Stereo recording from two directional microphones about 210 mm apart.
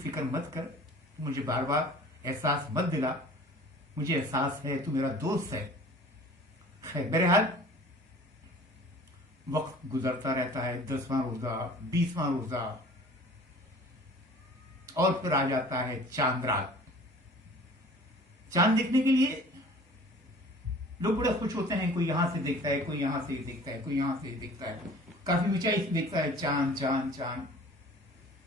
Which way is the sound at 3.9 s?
15° right (ahead or behind).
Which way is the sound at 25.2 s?
20° right (ahead or behind).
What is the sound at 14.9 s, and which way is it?
Speech, 15° right (ahead or behind).